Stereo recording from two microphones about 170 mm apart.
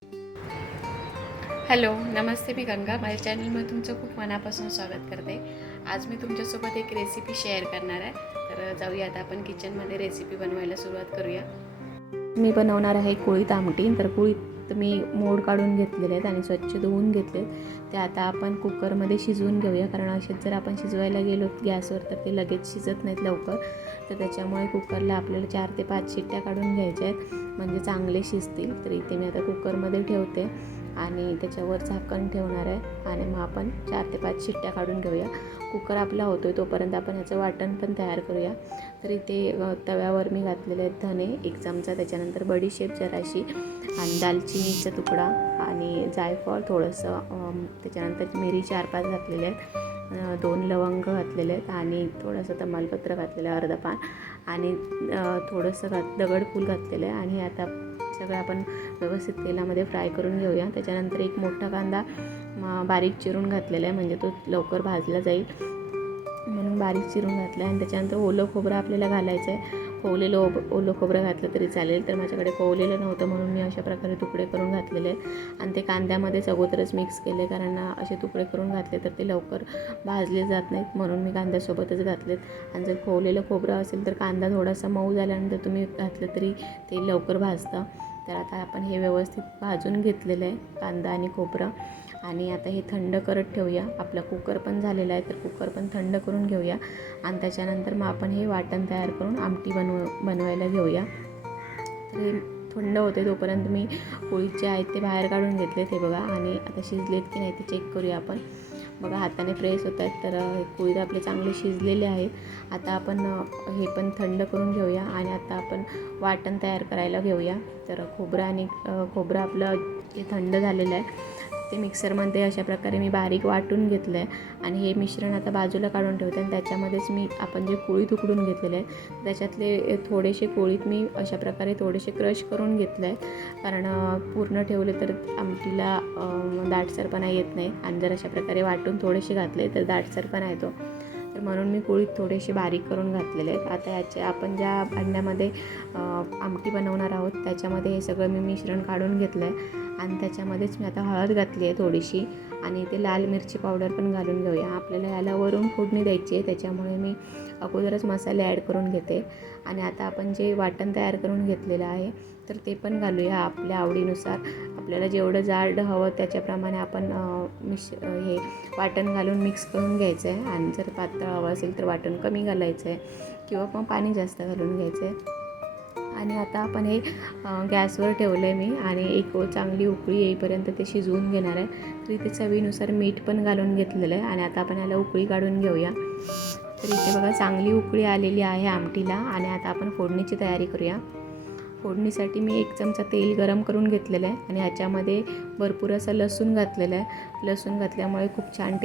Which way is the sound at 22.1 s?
20° right (ahead or behind).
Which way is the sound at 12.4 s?
20° right (ahead or behind).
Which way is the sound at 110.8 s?
20° right (ahead or behind).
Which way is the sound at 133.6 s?
20° right (ahead or behind).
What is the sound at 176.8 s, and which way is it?
Speech, 25° right (ahead or behind).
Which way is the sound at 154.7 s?
20° right (ahead or behind).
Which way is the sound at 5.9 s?
5° right (ahead or behind).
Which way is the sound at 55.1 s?
15° right (ahead or behind).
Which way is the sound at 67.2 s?
20° right (ahead or behind).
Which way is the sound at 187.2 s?
15° right (ahead or behind).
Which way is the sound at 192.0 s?
20° right (ahead or behind).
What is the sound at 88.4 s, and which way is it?
A woman's voice, 20° right (ahead or behind).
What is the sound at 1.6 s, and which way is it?
A woman's voice, 5° right (ahead or behind).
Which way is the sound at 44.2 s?
20° right (ahead or behind).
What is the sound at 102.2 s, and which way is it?
A woman's voice, 20° right (ahead or behind).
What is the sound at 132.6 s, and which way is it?
Music, 20° right (ahead or behind).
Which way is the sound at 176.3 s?
25° right (ahead or behind).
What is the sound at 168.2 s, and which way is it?
Speech, 20° right (ahead or behind).